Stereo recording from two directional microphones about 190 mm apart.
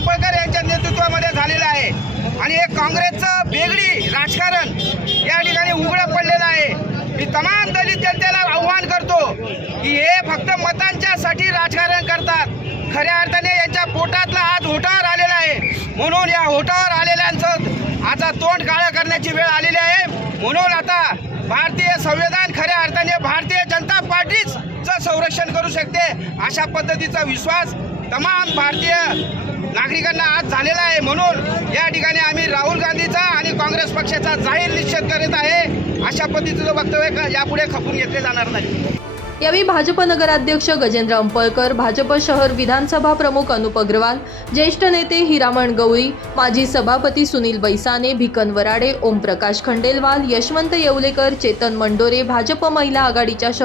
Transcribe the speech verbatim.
निंबाळकर यांच्या नेतृत्वामध्ये झालेला आहे आणि हे काँग्रेसचं बेगडी राजकारण या ठिकाणी उघडं पडलेलं आहे। मी तमाम दलित जनतेला आव्हान करतो की हे फक्त मतांच्यासाठी राजकारण करतात। खऱ्या अर्थाने यांच्या पोटातला आज होटावर आलेला आहे म्हणून या होटावर आलेल्यांचं आता तोंड काळं करण्याची वेळ आलेली आहे। म्हणून आता भारतीय संविधान खऱ्या अर्थाने भारतीय जनता पार्टीचं संरक्षण करू शकते अशा पद्धतीचा विश्वास तमाम भारतीय नागरिकांना आज झालेला आहे। म्हणून या ठिकाणी आम्ही राहुल गांधीचा आणि काँग्रेस पक्षाचा जाहीर निषेध करीत आहे। अशा पद्धतीचं वक्तव्य यापुढे खपून घेतले जाणार नाही। यावेळी भाजप नगराध्यक्ष गजेंद्र अंपळकर, भाजप शहर विधानसभा प्रमुख अनुप अग्रवाल, ज्येष्ठ नेते हिरामण गवळी, माजी सभापती सुनील बैसाने, भिकन वराडे, ओमप्रकाश खंडेलवाल, यशवंत येवलेकर, चेतन मंडोरे, भाजप महिला आघाडीच्या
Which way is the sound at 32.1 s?
50° right (ahead or behind).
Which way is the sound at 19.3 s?
50° right (ahead or behind).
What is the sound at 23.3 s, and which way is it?
Speech, 50° right (ahead or behind).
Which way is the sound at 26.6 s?
45° right (ahead or behind).